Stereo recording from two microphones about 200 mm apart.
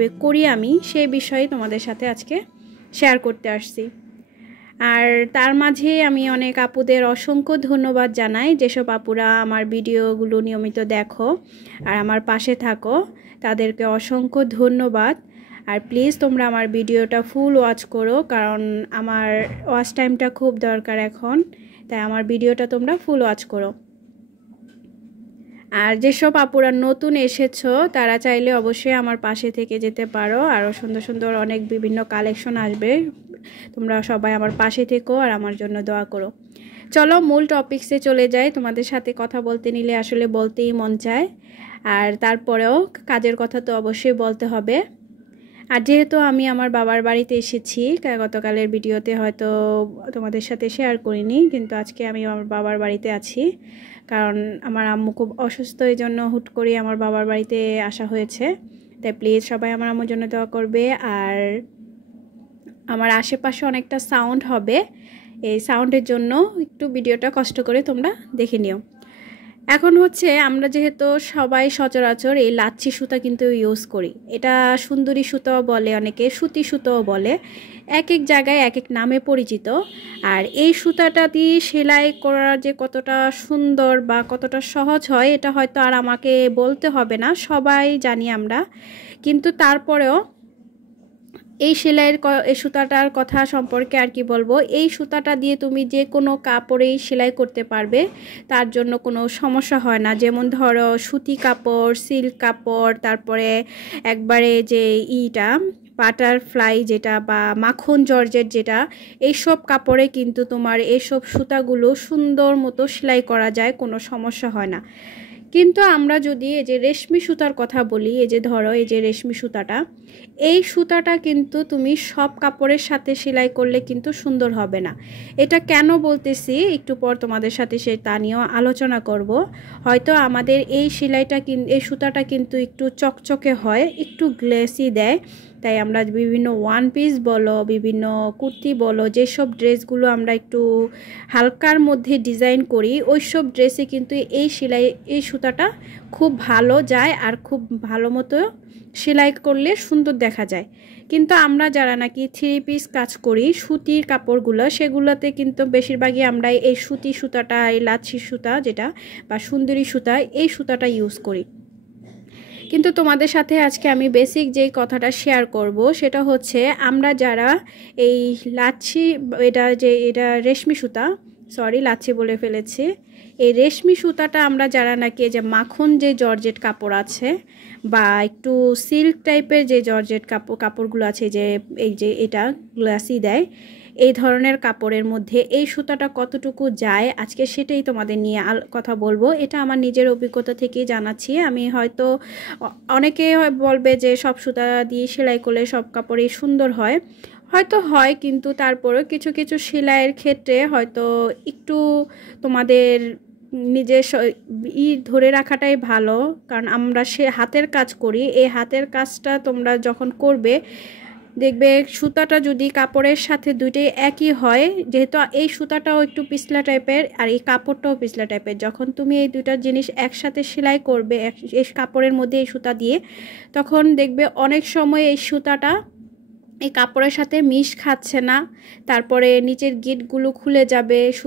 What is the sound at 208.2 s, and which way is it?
A woman's voice, 45° right (ahead or behind).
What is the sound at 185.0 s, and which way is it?
Speech, 45° right (ahead or behind).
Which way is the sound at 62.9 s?
40° right (ahead or behind).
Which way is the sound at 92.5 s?
45° right (ahead or behind).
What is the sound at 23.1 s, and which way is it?
A woman's voice, 40° right (ahead or behind).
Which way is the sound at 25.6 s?
45° right (ahead or behind).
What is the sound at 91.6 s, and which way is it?
A woman's voice, 45° right (ahead or behind).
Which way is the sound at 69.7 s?
45° right (ahead or behind).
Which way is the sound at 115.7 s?
40° right (ahead or behind).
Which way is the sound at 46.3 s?
40° right (ahead or behind).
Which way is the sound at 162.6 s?
45° right (ahead or behind).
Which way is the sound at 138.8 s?
40° right (ahead or behind).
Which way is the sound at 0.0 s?
45° right (ahead or behind).